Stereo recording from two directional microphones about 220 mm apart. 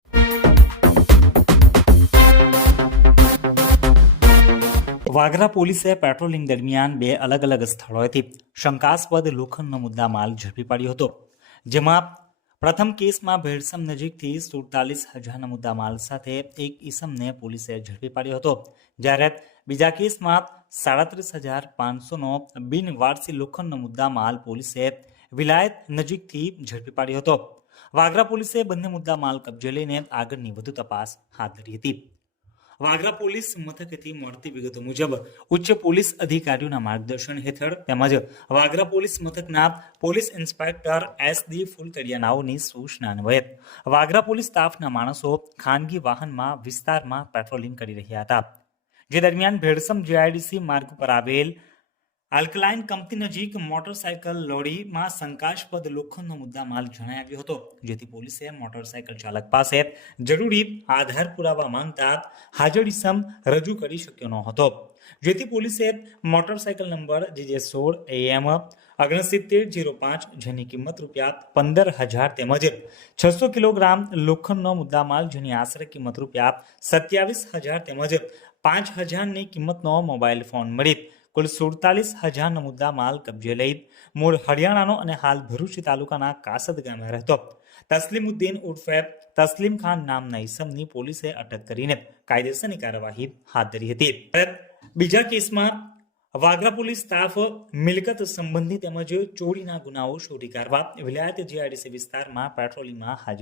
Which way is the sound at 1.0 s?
Centre (ahead or behind).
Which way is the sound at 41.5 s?
45° left (ahead or behind).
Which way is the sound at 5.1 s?
45° left (ahead or behind).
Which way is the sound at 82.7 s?
45° left (ahead or behind).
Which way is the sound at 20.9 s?
45° left (ahead or behind).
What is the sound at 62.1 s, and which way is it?
Speech, 45° left (ahead or behind).